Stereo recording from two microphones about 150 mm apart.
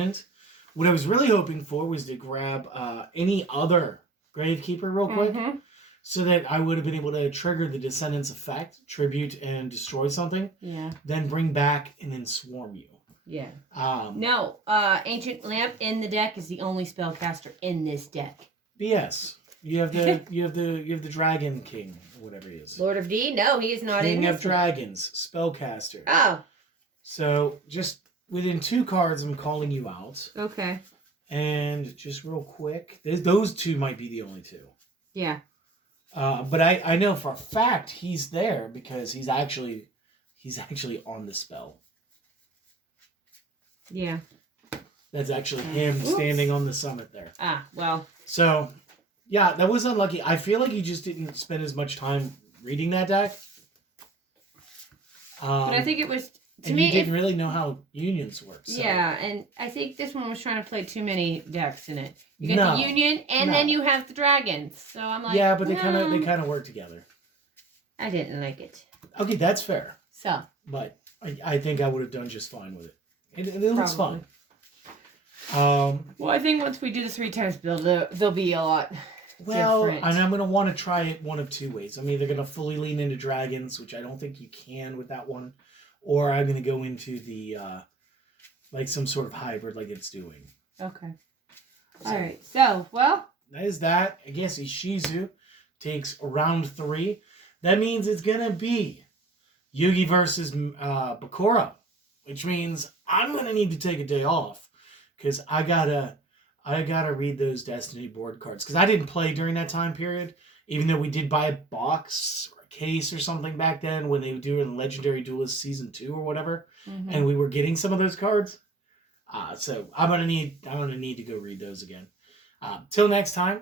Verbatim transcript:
What I was really hoping for was to grab uh, any other Gravekeeper real quick, mm-hmm. so that I would have been able to trigger the Descendants effect, tribute, and destroy something. Yeah. Then bring back and then swarm you. Yeah. Um, no, uh, Ancient Lamp in the deck is the only spellcaster in this deck. B S. You have the you have the you have the Dragon King, or whatever he is. Lord of D? No, he is not King in this. King of Dragons, spellcaster. Oh. So just within two cards, I'm calling you out. Okay. And just real quick, those two might be the only two. Yeah. Uh, but I, I know for a fact he's there because he's actually he's actually on the spell. Yeah. That's actually him Oops. standing on the summit there. Ah, well. So, yeah, that was unlucky. I feel like he just didn't spend as much time reading that deck. Um, but I think it was... To and me, you didn't if, really know how unions work. So. Yeah, and I think this one was trying to play too many decks in it. You get no, the union, and no. then you have the dragons. So I'm like, yeah, but they no. kind of they kind of work together. I didn't like it. Okay, that's fair. So, but I, I think I would have done just fine with it. It, it looks fun. Um, well, I think once we do the three times build, there'll be a lot. Well, different. And I'm going to want to try it one of two ways. I'm either going to fully lean into dragons, which I don't think you can with that one. Or I'm going to go into the, uh, like, some sort of hybrid like it's doing. Okay. So, all right. So, well. That is that. I guess Ishizu takes round three. That means it's going to be Yugi versus uh, Bakura. Which means I'm going to need to take a day off. Because I got to I gotta read those Destiny board cards. Because I didn't play during that time period. Even though we did buy a box or a case or something back then when they were doing Legendary Duelist Season two or whatever. Mm-hmm. And we were getting some of those cards. Uh, so I'm gonna need I'm gonna need to go read those again. Uh, till next time,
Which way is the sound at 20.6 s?
45° left (ahead or behind).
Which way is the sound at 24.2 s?
45° left (ahead or behind).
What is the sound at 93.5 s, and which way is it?
Speech, 55° left (ahead or behind).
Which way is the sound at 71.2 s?
40° left (ahead or behind).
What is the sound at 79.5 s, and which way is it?
Speech, 40° left (ahead or behind).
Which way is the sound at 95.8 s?
50° left (ahead or behind).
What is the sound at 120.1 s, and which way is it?
Speech, 45° left (ahead or behind).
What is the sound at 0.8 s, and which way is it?
Speech, 50° left (ahead or behind).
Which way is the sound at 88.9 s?
40° left (ahead or behind).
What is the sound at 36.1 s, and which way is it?
Speech, 40° left (ahead or behind).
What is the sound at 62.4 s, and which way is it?
A woman's voice, 45° right (ahead or behind).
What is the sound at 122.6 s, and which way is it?
Speech, 45° left (ahead or behind).